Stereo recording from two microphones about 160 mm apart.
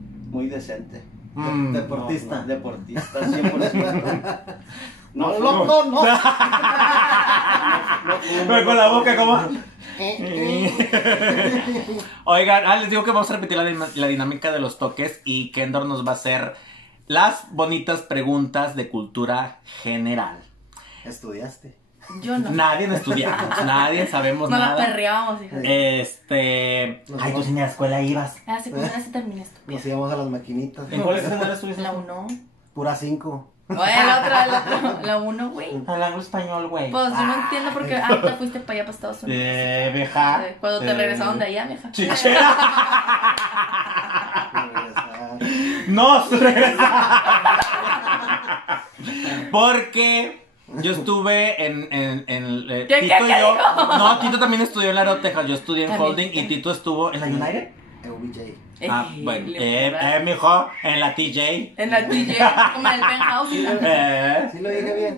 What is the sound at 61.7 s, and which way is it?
Speech, 10° right (ahead or behind).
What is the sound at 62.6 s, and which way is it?
Speech, 30° right (ahead or behind).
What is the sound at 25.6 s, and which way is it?
Speech, 35° right (ahead or behind).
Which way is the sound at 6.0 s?
25° right (ahead or behind).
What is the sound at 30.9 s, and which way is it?
Speech, 25° right (ahead or behind).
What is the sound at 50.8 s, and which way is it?
Speech, 30° right (ahead or behind).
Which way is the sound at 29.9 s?
15° left (ahead or behind).